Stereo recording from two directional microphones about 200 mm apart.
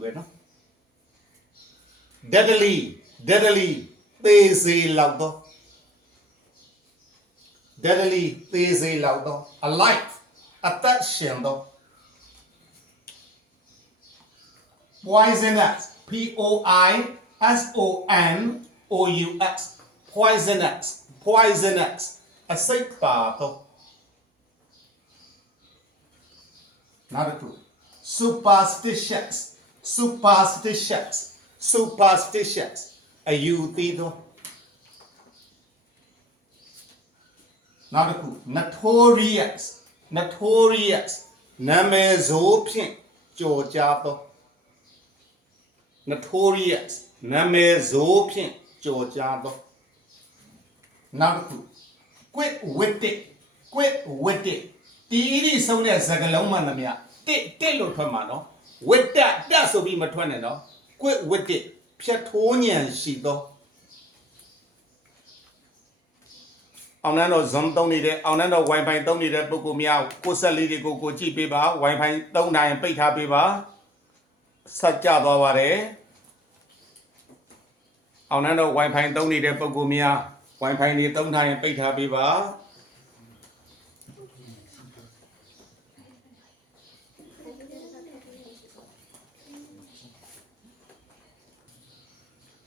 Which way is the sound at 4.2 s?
35° right (ahead or behind).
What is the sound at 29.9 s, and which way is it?
Speech, 25° right (ahead or behind).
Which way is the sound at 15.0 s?
20° right (ahead or behind).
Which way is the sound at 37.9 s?
25° right (ahead or behind).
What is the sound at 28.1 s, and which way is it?
Speech, 25° right (ahead or behind).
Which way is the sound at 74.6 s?
10° left (ahead or behind).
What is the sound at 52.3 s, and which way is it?
A woman's voice, 20° right (ahead or behind).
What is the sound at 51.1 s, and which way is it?
A woman's voice, 25° right (ahead or behind).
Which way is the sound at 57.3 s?
25° right (ahead or behind).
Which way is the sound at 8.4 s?
30° right (ahead or behind).